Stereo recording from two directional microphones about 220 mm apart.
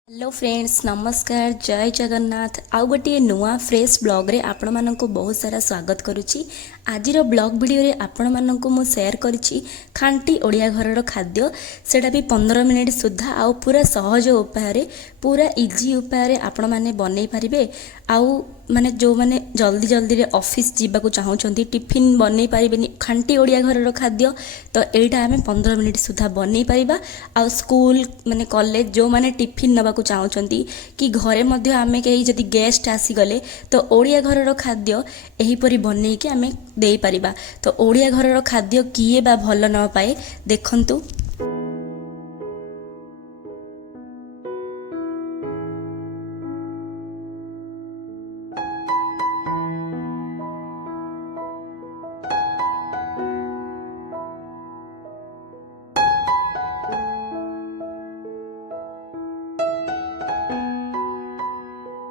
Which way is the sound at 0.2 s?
45° left (ahead or behind).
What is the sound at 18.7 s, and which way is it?
A woman's voice, 45° left (ahead or behind).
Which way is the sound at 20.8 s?
45° left (ahead or behind).